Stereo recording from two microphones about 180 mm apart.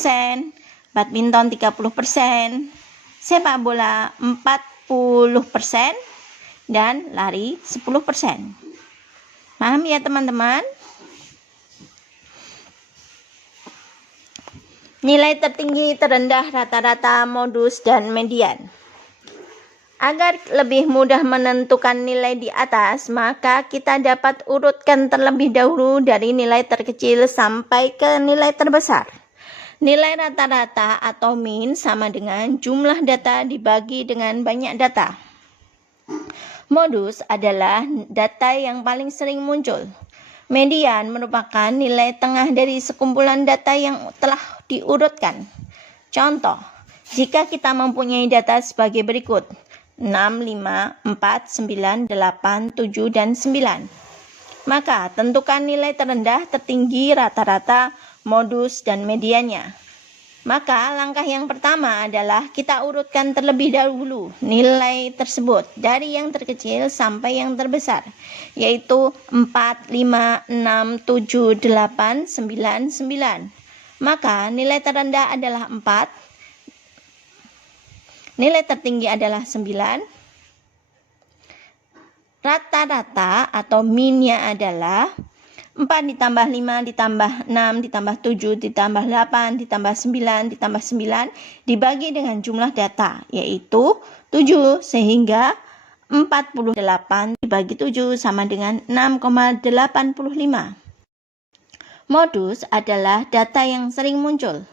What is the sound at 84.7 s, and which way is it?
A woman's voice, 20° right (ahead or behind).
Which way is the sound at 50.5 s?
35° right (ahead or behind).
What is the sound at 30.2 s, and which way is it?
A woman's voice, 25° right (ahead or behind).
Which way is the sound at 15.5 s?
15° left (ahead or behind).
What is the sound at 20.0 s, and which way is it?
A woman's voice, 10° left (ahead or behind).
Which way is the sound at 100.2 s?
35° right (ahead or behind).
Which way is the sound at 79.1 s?
50° right (ahead or behind).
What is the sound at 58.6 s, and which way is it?
Speech, 40° right (ahead or behind).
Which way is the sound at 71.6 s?
20° right (ahead or behind).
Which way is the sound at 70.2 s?
45° right (ahead or behind).